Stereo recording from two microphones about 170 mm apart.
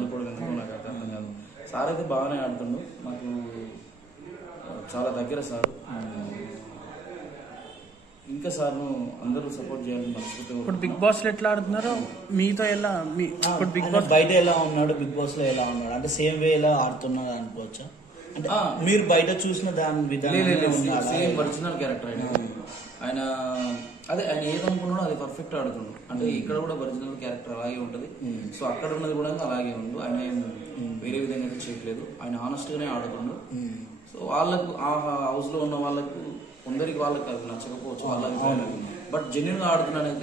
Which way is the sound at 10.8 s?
5° left (ahead or behind).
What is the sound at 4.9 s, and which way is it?
A man's voice, 10° left (ahead or behind).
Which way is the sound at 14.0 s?
55° left (ahead or behind).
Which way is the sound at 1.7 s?
10° left (ahead or behind).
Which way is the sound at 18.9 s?
50° left (ahead or behind).